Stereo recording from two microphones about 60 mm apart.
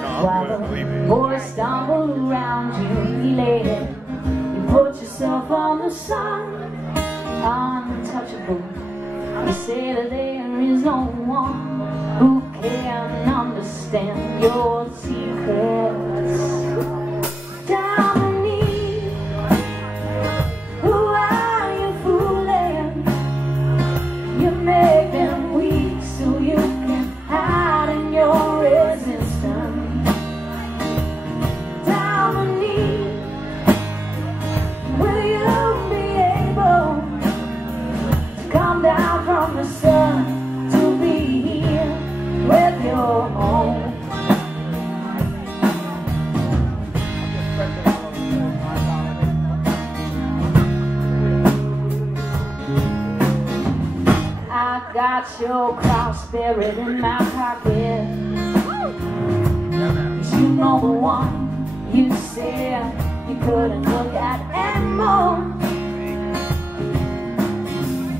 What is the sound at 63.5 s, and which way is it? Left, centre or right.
Music, right.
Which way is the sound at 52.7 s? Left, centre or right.
Right.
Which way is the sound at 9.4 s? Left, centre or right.
Right.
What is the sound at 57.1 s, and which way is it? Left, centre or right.
Music, right.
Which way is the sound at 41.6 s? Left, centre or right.
Right.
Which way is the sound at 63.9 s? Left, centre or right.
Right.